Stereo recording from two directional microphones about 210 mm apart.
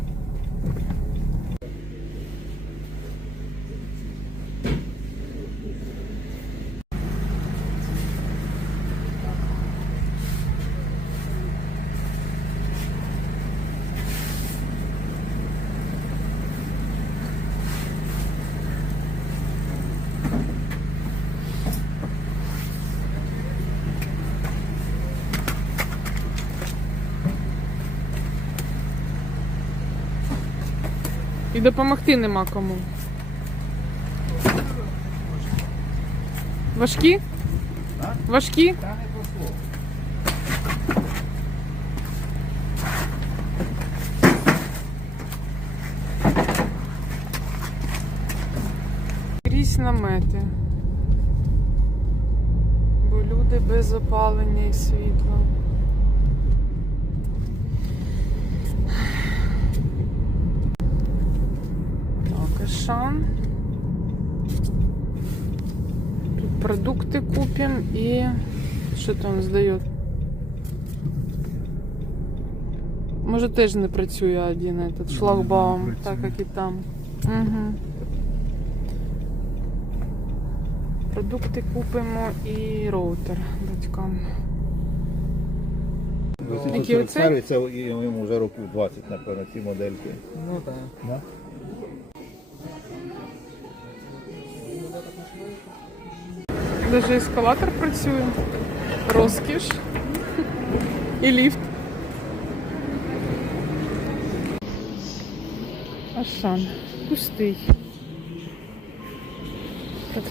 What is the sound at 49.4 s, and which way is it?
Speech, 10° right (ahead or behind).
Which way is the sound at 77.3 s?
10° right (ahead or behind).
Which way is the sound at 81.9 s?
5° right (ahead or behind).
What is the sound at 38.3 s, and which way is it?
Speech, centre (ahead or behind).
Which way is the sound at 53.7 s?
15° right (ahead or behind).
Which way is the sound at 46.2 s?
5° left (ahead or behind).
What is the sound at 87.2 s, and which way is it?
Speech, 45° left (ahead or behind).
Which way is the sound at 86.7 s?
5° right (ahead or behind).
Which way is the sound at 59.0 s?
5° right (ahead or behind).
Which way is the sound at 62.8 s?
15° right (ahead or behind).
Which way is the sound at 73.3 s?
25° right (ahead or behind).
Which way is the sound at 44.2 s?
Centre (ahead or behind).